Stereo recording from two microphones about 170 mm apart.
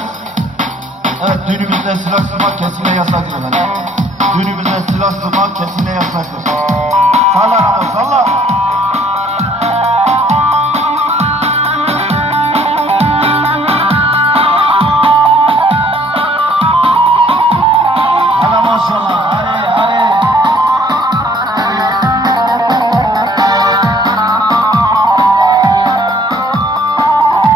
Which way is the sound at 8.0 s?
40° right (ahead or behind).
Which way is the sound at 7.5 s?
20° right (ahead or behind).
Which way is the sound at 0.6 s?
50° right (ahead or behind).